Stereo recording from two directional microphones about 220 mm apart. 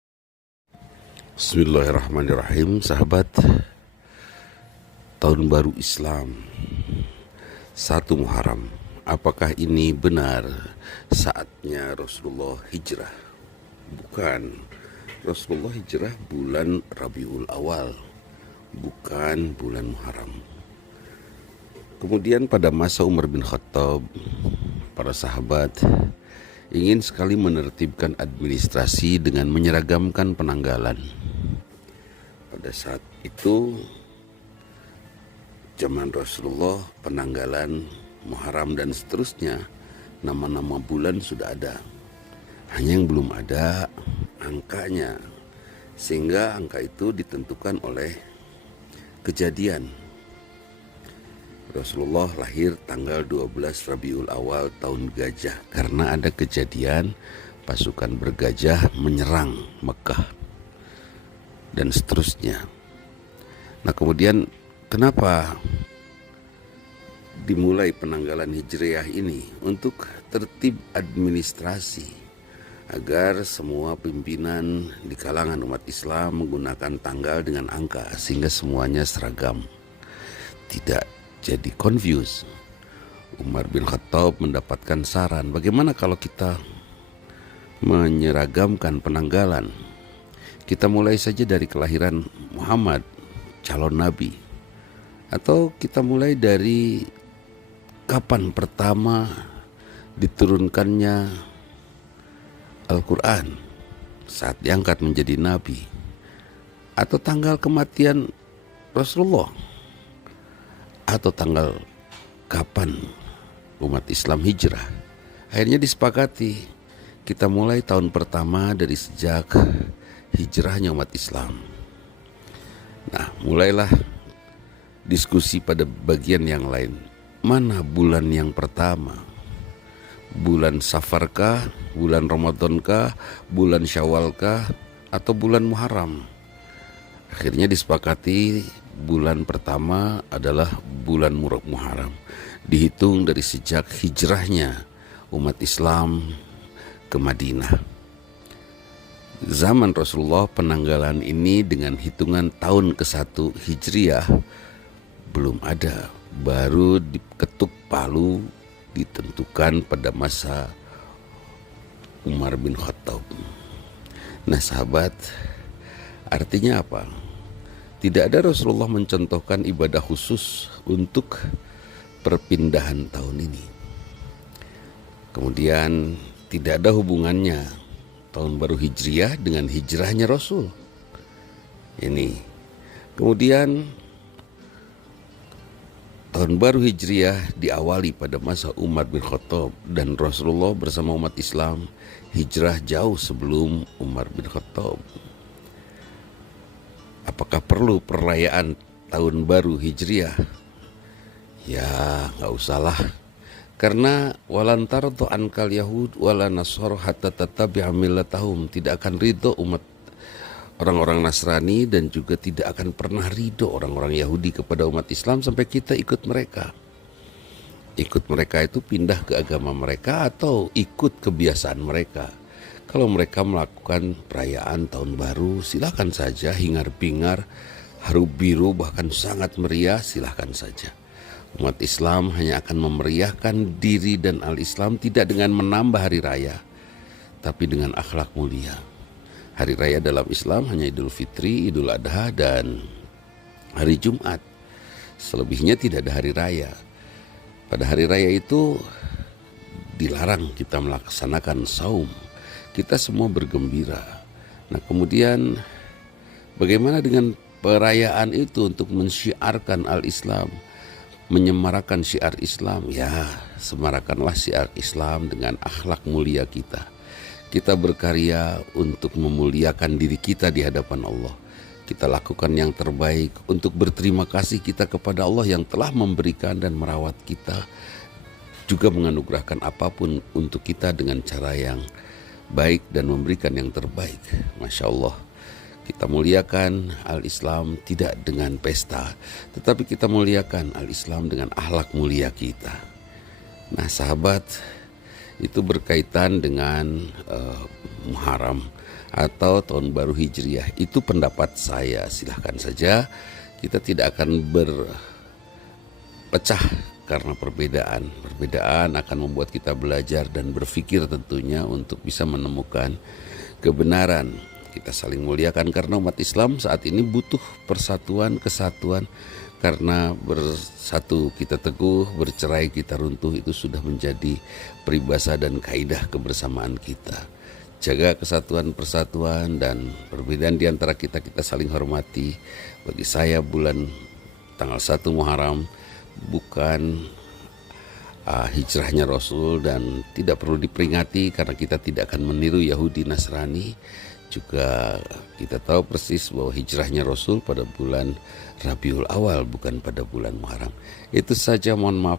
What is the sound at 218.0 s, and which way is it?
Speech, 45° left (ahead or behind).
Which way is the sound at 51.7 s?
45° left (ahead or behind).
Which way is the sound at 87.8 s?
50° left (ahead or behind).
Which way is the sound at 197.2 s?
45° left (ahead or behind).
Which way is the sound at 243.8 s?
40° left (ahead or behind).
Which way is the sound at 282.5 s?
40° left (ahead or behind).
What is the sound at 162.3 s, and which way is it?
Speech, 40° left (ahead or behind).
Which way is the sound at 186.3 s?
40° left (ahead or behind).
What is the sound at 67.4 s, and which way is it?
Speech, 40° left (ahead or behind).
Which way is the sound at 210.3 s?
35° left (ahead or behind).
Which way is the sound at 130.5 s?
50° left (ahead or behind).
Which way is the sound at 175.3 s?
45° left (ahead or behind).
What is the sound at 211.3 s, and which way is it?
Speech, 45° left (ahead or behind).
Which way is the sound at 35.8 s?
40° left (ahead or behind).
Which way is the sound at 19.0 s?
40° left (ahead or behind).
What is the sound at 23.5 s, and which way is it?
Speech, 45° left (ahead or behind).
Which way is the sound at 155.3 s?
45° left (ahead or behind).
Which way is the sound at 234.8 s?
40° left (ahead or behind).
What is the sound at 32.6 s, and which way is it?
Speech, 50° left (ahead or behind).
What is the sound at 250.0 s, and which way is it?
Speech, 40° left (ahead or behind).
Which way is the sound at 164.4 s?
45° left (ahead or behind).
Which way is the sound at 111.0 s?
40° left (ahead or behind).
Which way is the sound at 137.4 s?
50° left (ahead or behind).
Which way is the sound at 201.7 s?
40° left (ahead or behind).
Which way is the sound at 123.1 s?
45° left (ahead or behind).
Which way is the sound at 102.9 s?
45° left (ahead or behind).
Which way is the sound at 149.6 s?
45° left (ahead or behind).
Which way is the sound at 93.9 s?
45° left (ahead or behind).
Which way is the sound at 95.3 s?
40° left (ahead or behind).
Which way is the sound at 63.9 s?
45° left (ahead or behind).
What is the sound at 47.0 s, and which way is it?
Speech, 45° left (ahead or behind).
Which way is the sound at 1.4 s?
35° left (ahead or behind).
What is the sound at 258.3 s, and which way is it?
Speech, 35° left (ahead or behind).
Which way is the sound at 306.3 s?
40° left (ahead or behind).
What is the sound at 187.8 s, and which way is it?
Speech, 40° left (ahead or behind).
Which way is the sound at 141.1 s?
50° left (ahead or behind).